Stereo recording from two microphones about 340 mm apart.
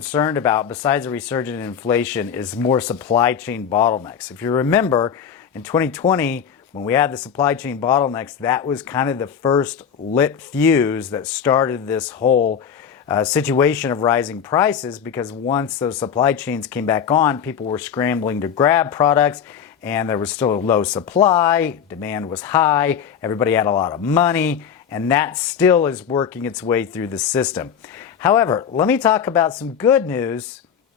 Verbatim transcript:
concerned about, besides a resurgence in inflation, is more supply chain bottlenecks. If you remember, in twenty twenty, when we had the supply chain bottlenecks, that was kind of the first lit fuse that started this whole uh, situation of rising prices, because once those supply chains came back on, people were scrambling to grab products, and there was still a low supply, demand was high, everybody had a lot of money, and that still is working its way through the system. However, let me talk about some good news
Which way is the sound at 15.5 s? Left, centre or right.
Centre.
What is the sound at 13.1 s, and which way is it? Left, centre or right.
Speech, centre.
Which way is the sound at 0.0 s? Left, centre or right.
Centre.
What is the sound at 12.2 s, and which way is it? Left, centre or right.
Speech, left.